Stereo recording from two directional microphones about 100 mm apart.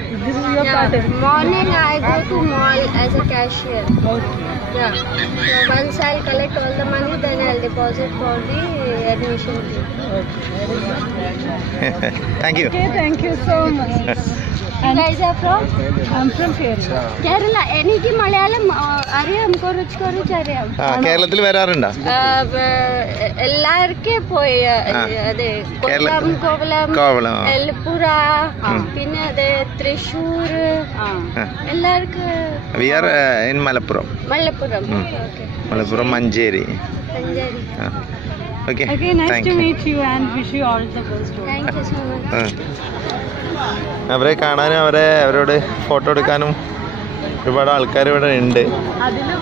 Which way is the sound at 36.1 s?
45° left (ahead or behind).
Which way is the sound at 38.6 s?
40° left (ahead or behind).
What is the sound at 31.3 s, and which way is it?
Speech, 35° left (ahead or behind).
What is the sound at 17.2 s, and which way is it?
Speech, 30° left (ahead or behind).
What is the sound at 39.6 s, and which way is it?
A woman's voice, 90° left.